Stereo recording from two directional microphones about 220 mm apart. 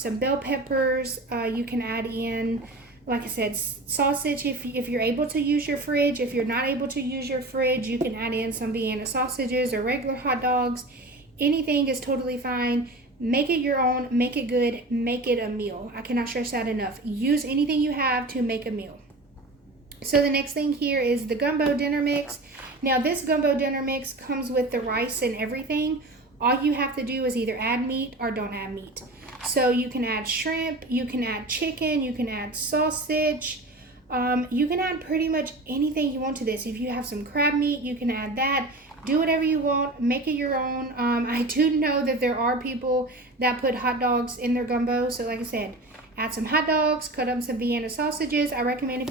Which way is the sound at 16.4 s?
45° right (ahead or behind).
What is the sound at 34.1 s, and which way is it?
A woman's voice, 45° right (ahead or behind).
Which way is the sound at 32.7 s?
45° right (ahead or behind).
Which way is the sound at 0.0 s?
45° right (ahead or behind).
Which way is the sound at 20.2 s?
45° right (ahead or behind).